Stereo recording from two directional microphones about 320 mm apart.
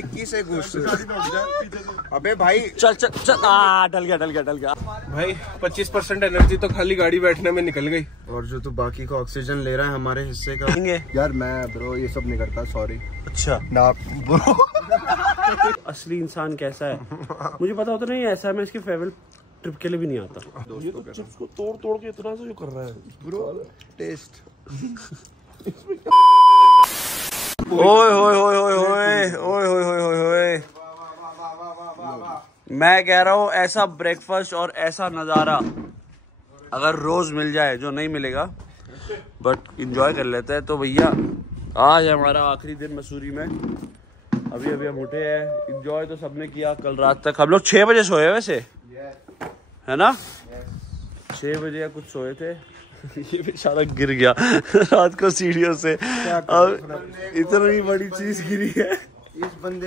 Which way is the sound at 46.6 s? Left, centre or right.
Left.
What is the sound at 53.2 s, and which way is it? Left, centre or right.
Speech, left.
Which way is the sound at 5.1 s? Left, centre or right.
Centre.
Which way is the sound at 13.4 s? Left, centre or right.
Centre.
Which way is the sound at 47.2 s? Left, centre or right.
Centre.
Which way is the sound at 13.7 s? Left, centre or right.
Left.